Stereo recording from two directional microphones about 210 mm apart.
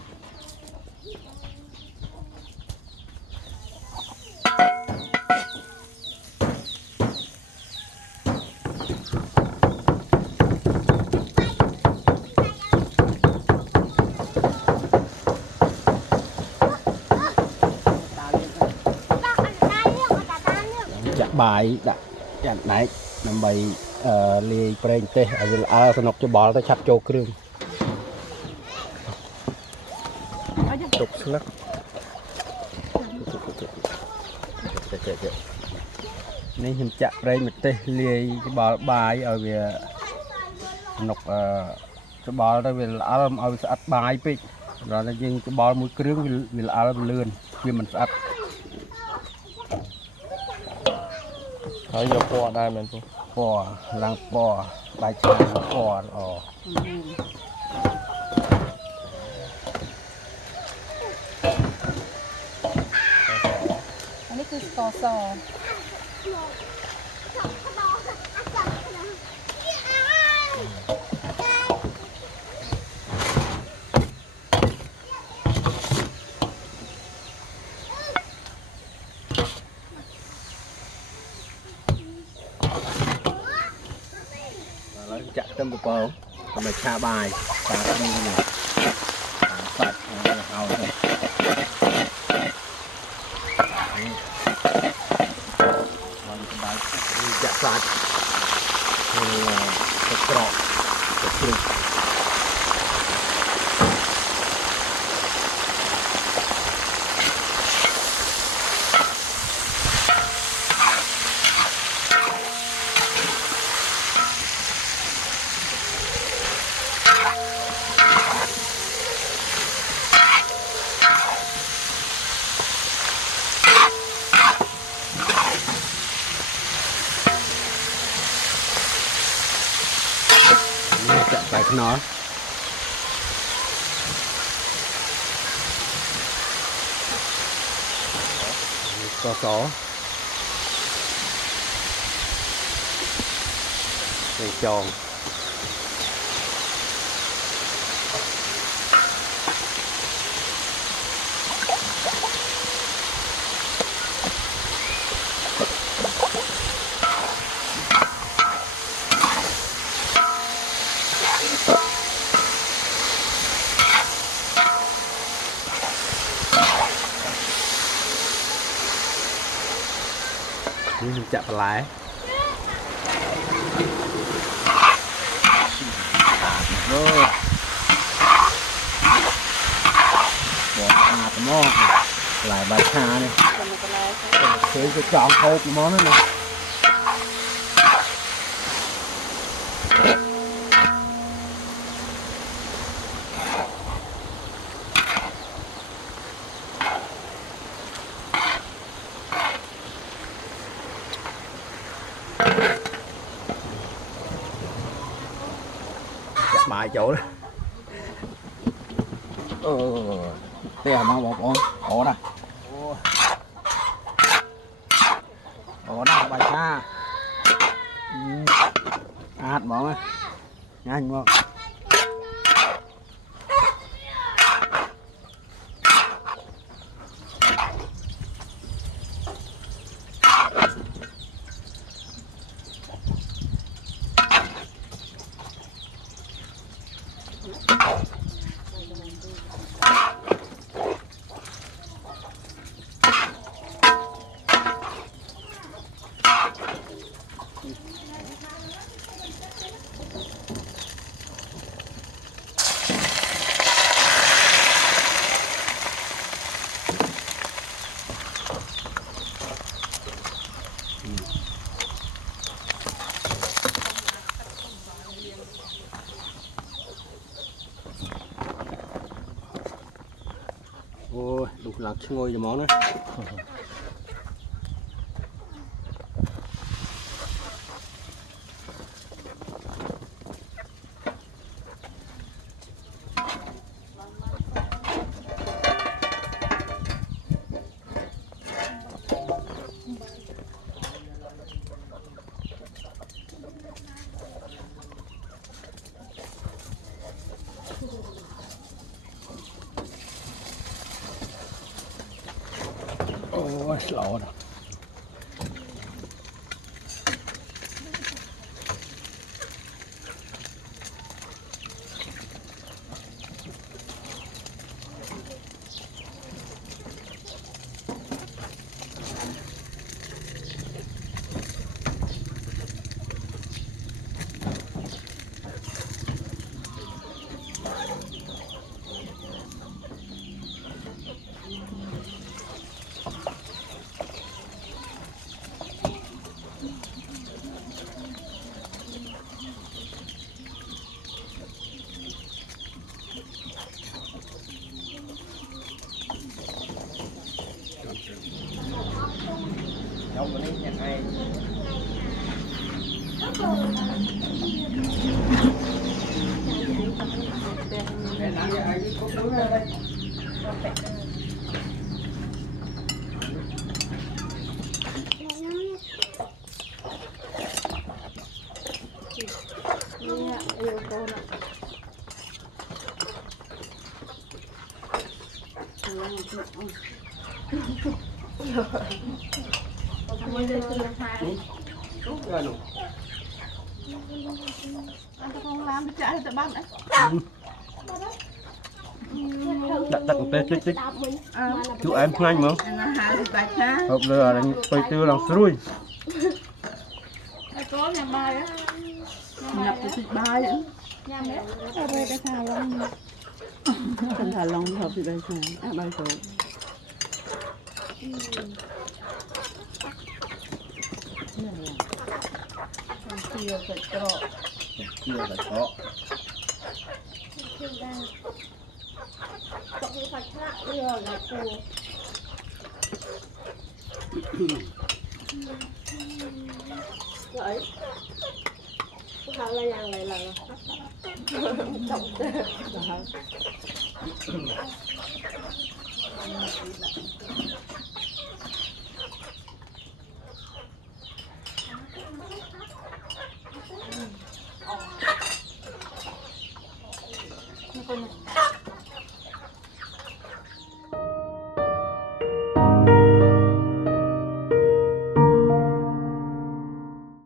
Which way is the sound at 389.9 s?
Centre (ahead or behind).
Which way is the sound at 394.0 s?
5° left (ahead or behind).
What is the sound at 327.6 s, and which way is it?
Bird, 45° left (ahead or behind).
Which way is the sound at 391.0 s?
45° left (ahead or behind).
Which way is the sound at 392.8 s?
50° left (ahead or behind).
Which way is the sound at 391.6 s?
5° left (ahead or behind).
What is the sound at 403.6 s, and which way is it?
Mechanisms, 25° right (ahead or behind).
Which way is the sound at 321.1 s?
45° left (ahead or behind).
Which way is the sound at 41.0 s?
10° right (ahead or behind).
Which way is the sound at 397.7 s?
45° left (ahead or behind).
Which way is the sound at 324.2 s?
55° left (ahead or behind).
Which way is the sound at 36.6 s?
10° right (ahead or behind).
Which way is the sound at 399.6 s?
45° left (ahead or behind).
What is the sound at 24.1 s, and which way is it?
Speech, 25° right (ahead or behind).